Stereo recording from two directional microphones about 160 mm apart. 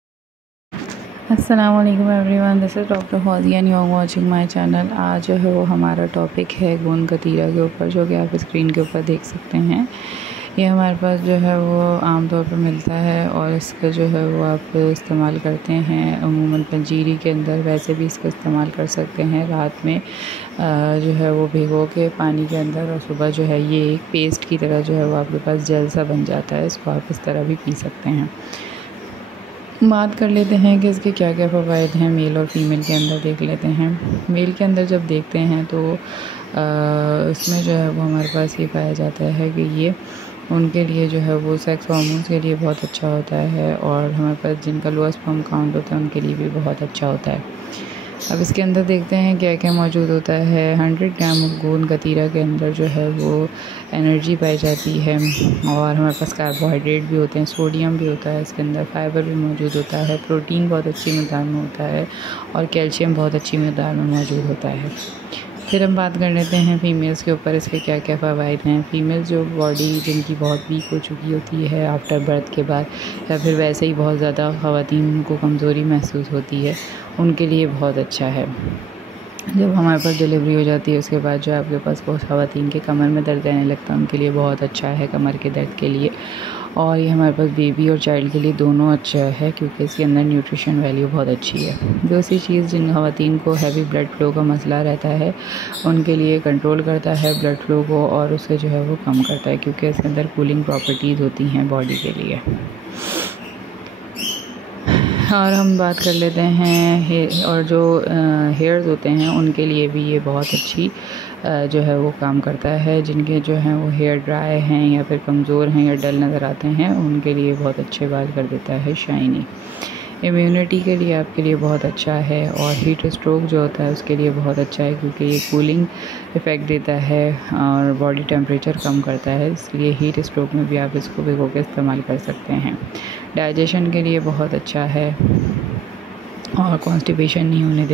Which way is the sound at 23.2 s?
30° right (ahead or behind).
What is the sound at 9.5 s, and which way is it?
Speech, 40° right (ahead or behind).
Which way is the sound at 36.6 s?
30° right (ahead or behind).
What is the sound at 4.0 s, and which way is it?
Speech, 45° right (ahead or behind).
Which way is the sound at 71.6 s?
25° right (ahead or behind).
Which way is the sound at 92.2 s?
25° right (ahead or behind).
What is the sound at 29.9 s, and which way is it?
Speech, 30° right (ahead or behind).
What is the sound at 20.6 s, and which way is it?
Speech, 40° right (ahead or behind).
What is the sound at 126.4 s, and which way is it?
Speech, 25° right (ahead or behind).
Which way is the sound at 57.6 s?
20° right (ahead or behind).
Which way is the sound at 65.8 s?
30° right (ahead or behind).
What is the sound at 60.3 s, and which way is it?
Speech, 25° right (ahead or behind).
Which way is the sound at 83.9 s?
35° right (ahead or behind).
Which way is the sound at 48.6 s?
30° right (ahead or behind).